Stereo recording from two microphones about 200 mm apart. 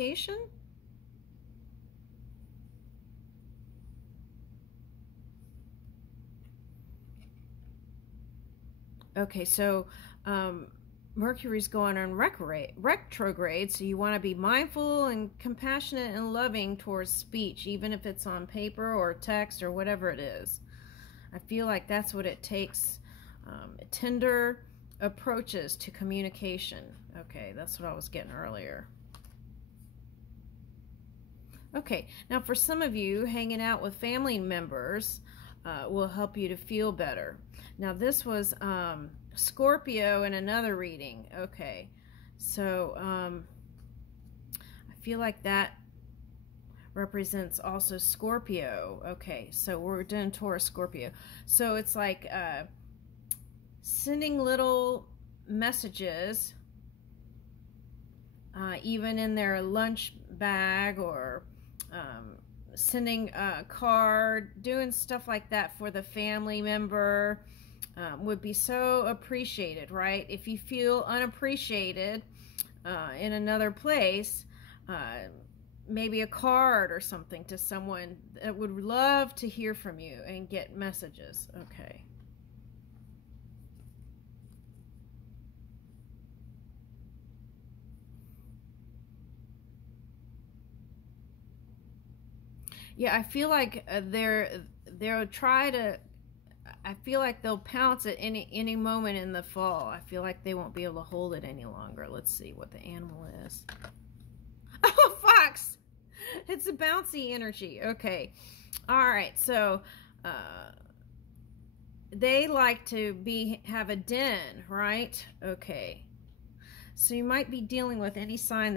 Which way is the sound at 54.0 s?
50° left (ahead or behind).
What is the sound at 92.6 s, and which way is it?
A woman's voice, 50° left (ahead or behind).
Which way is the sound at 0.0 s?
55° left (ahead or behind).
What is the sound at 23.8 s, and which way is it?
A woman's voice, 55° left (ahead or behind).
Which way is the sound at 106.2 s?
50° left (ahead or behind).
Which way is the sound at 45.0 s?
55° left (ahead or behind).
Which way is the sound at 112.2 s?
55° left (ahead or behind).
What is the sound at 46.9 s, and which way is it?
A woman's voice, 50° left (ahead or behind).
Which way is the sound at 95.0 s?
50° left (ahead or behind).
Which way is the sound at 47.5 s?
55° left (ahead or behind).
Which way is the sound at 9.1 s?
55° left (ahead or behind).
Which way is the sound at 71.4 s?
55° left (ahead or behind).